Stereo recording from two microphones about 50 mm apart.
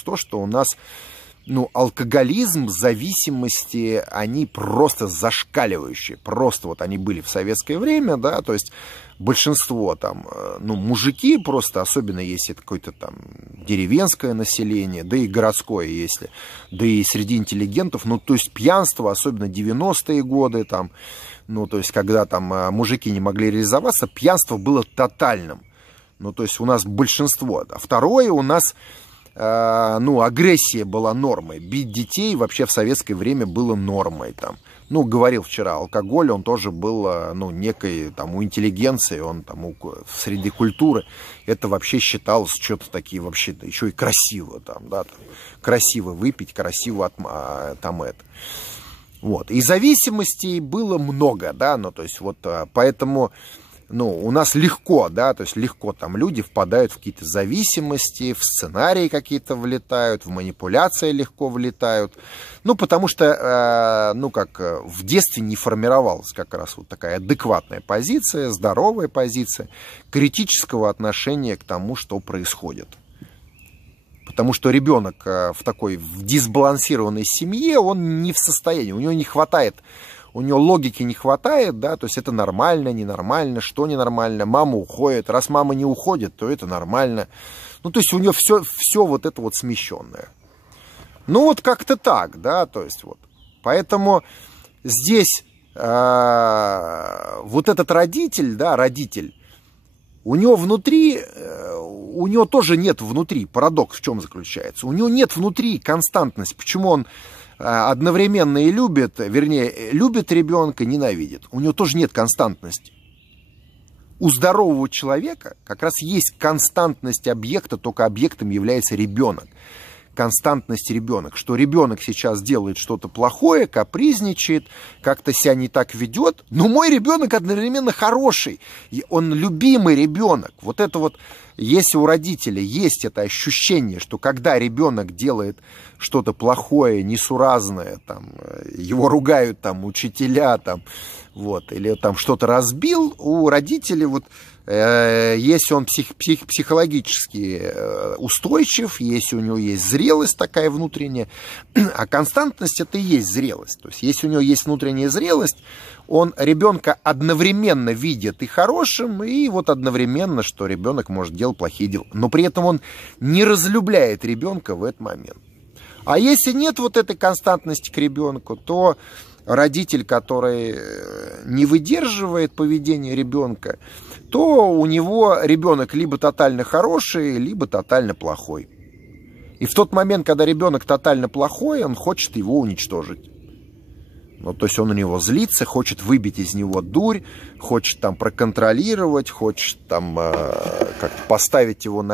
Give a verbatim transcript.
то, что у нас, ну, алкоголизм, зависимости, они просто зашкаливающие. Просто вот они были в советское время, да, то есть большинство там, ну, мужики просто, особенно если это какое-то там деревенское население, да и городское, если, да и среди интеллигентов, ну, то есть пьянство, особенно девяностые годы, там, ну, то есть когда там мужики не могли реализоваться, пьянство было тотальным. Ну, то есть у нас большинство. А второе, у нас, э, ну, агрессия была нормой. Бить детей вообще в советское время было нормой, там. Ну, говорил вчера, алкоголь, он тоже был, ну, некой, там, у интеллигенции, он там, у, среди культуры, это вообще считалось что-то такие, вообще, да, еще и красиво, там, да, там, красиво выпить, красиво, от, а, там, это. Вот, и зависимостей было много, да, ну, то есть, вот, поэтому, ну, у нас легко, да, то есть, легко там люди впадают в какие-то зависимости, в сценарии какие-то влетают, в манипуляции легко влетают, ну, потому что, э, ну, как в детстве не формировалась как раз вот такая адекватная позиция, здоровая позиция, критического отношения к тому, что происходит. Потому что ребенок в такой в дисбалансированной семье, он не в состоянии, у него не хватает, у него логики не хватает, да, то есть это нормально, ненормально, что ненормально, мама уходит, раз мама не уходит, то это нормально. Ну, то есть у него все, все вот это вот смещенное. Ну, вот как-то так, да, то есть вот. Поэтому здесь э, вот этот родитель, да, родитель, у него внутри, у него тоже нет внутри, парадокс в чем заключается, у него нет внутри константности, почему он одновременно и любит, вернее, любит ребенка, ненавидит, у него тоже нет константности. У здорового человека как раз есть константность объекта, только объектом является ребенок. Константность ребенок, что ребенок сейчас делает что-то плохое, капризничает, как-то себя не так ведет, но мой ребенок одновременно хороший, он любимый ребенок. Вот это вот, если у родителей есть это ощущение, что когда ребенок делает что-то плохое, несуразное, там, его ругают там учителя, там, вот, или там что-то разбил, у родителей вот, если он псих, псих, психологически устойчив, если у него есть зрелость такая внутренняя, а константность это и есть зрелость. То есть если у него есть внутренняя зрелость, он ребенка одновременно видит и хорошим, и вот одновременно, что ребенок может делать плохие дела. Но при этом он не разлюбляет ребенка в этот момент. А если нет вот этой константности к ребенку, то родитель, который не выдерживает поведение ребенка, то у него ребенок либо тотально хороший, либо тотально плохой. И в тот момент, когда ребенок тотально плохой, он хочет его уничтожить. Ну, то есть он у него злится, хочет выбить из него дурь, хочет там проконтролировать, хочет там э, как-то поставить его на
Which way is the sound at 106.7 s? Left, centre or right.
Left.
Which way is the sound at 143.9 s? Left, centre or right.
Centre.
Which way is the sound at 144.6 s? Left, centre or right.
Left.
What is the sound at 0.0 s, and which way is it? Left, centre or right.
Speech, left.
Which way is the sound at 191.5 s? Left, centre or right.
Left.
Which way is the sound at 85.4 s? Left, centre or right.
Left.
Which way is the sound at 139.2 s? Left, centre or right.
Left.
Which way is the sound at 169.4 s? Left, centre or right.
Centre.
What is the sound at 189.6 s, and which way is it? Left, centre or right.
Speech, left.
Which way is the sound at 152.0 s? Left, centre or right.
Centre.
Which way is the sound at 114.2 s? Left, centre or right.
Left.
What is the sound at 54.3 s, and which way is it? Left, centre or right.
Speech, left.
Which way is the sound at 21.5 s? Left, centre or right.
Left.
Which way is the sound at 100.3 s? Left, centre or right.
Left.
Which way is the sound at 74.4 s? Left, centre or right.
Left.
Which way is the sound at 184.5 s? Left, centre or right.
Left.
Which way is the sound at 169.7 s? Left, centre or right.
Left.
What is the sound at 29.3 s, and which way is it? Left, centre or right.
Speech, left.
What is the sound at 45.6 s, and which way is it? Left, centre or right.
Speech, left.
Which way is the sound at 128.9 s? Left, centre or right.
Left.